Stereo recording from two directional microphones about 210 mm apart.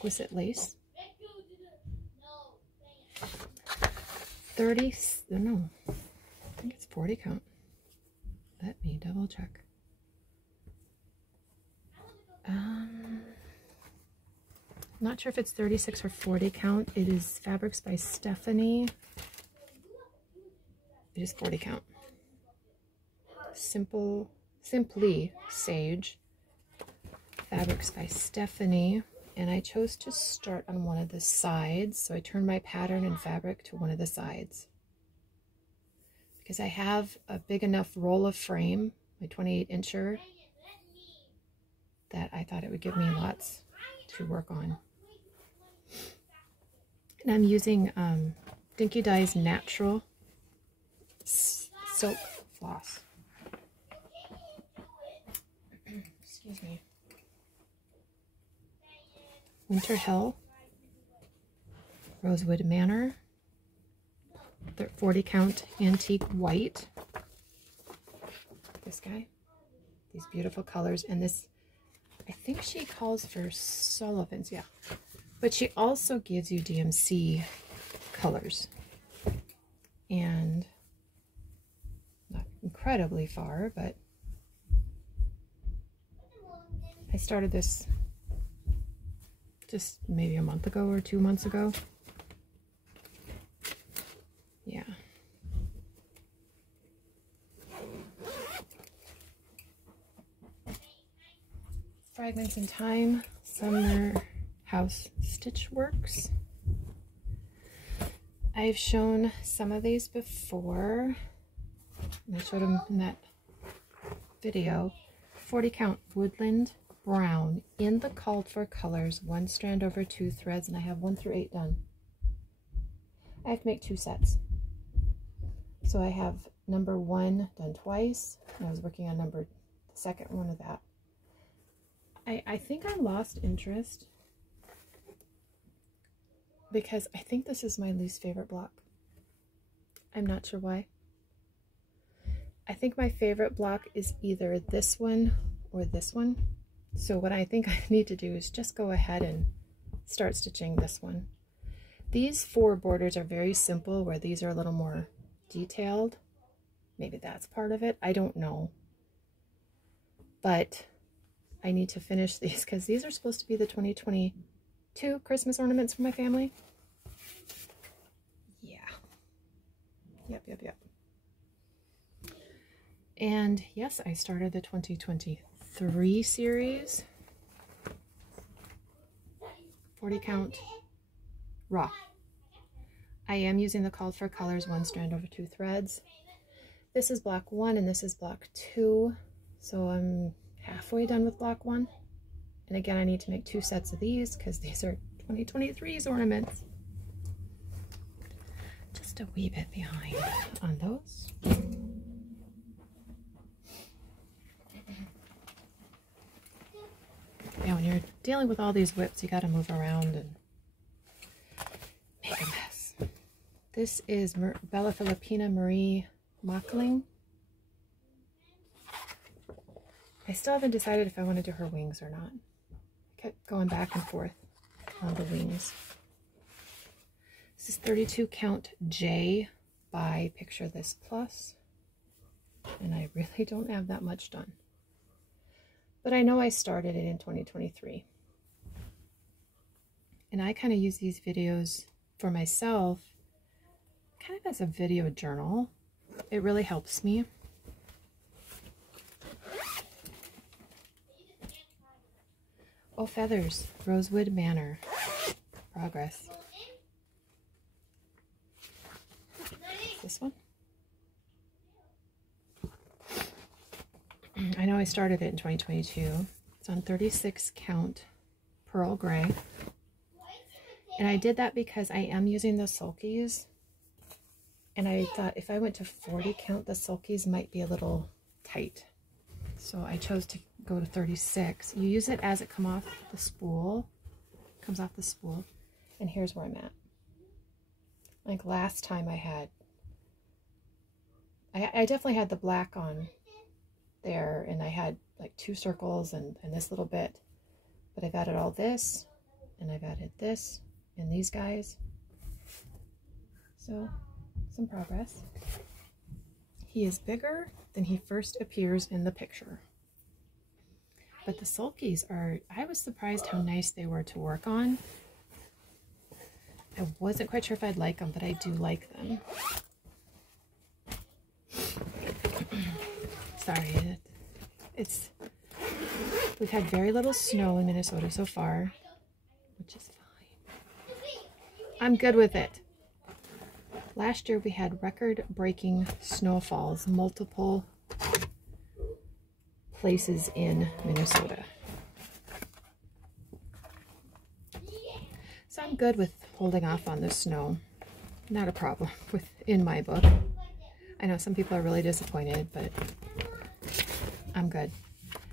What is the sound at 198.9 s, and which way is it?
Speech, centre (ahead or behind).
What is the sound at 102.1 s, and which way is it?
Speech, 15° left (ahead or behind).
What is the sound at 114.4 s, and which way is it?
Speech, centre (ahead or behind).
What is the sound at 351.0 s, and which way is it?
Speech, centre (ahead or behind).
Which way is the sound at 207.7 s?
5° right (ahead or behind).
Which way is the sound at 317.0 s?
Centre (ahead or behind).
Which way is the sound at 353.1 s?
45° right (ahead or behind).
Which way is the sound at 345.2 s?
Centre (ahead or behind).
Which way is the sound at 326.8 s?
Centre (ahead or behind).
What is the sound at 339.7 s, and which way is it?
Speech, 10° left (ahead or behind).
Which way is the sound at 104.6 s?
5° right (ahead or behind).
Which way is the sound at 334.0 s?
Centre (ahead or behind).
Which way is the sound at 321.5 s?
Centre (ahead or behind).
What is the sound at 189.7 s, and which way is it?
A woman's voice, 15° left (ahead or behind).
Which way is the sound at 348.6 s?
Centre (ahead or behind).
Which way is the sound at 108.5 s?
Centre (ahead or behind).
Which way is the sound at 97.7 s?
25° right (ahead or behind).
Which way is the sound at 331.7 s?
Centre (ahead or behind).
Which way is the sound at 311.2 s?
5° right (ahead or behind).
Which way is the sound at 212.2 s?
5° left (ahead or behind).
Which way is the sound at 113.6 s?
10° right (ahead or behind).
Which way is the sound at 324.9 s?
Centre (ahead or behind).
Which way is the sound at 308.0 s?
20° left (ahead or behind).